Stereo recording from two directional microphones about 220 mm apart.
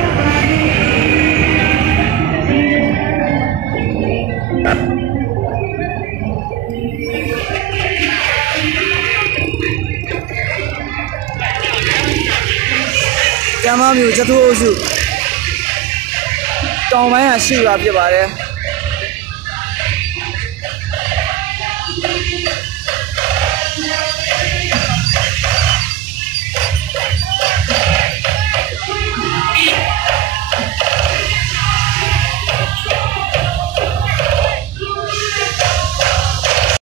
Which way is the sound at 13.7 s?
40° right (ahead or behind).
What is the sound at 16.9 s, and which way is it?
Speech, 25° right (ahead or behind).